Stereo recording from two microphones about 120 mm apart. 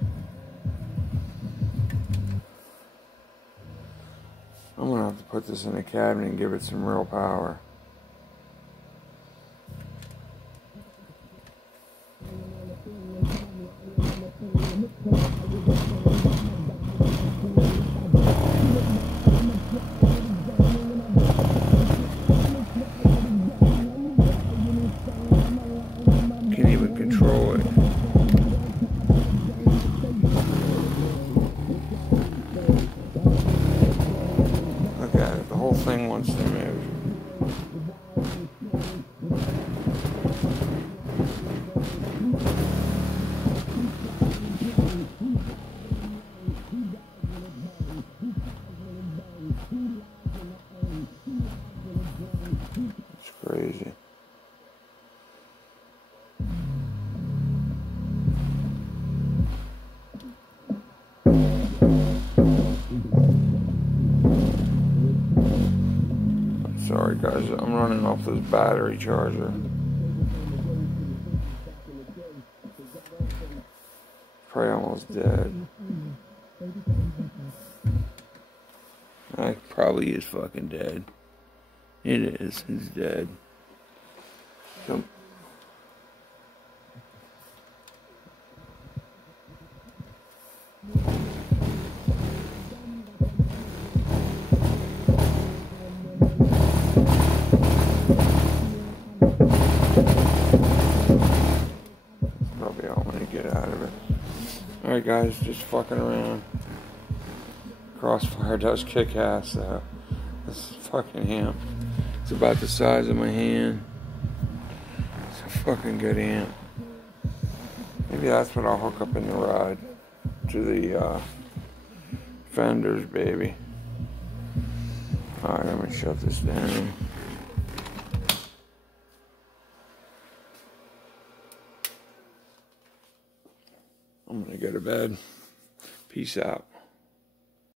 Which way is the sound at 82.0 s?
5° left (ahead or behind).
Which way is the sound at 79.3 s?
15° left (ahead or behind).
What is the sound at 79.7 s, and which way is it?
Speech, 5° right (ahead or behind).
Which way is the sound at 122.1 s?
10° left (ahead or behind).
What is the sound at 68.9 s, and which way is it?
Speech, 15° left (ahead or behind).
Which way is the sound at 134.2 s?
40° left (ahead or behind).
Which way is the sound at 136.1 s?
Centre (ahead or behind).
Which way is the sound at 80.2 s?
10° left (ahead or behind).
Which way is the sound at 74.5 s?
25° left (ahead or behind).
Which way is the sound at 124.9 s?
30° left (ahead or behind).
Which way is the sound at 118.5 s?
20° left (ahead or behind).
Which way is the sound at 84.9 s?
35° left (ahead or behind).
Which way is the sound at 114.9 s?
Centre (ahead or behind).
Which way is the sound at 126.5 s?
5° left (ahead or behind).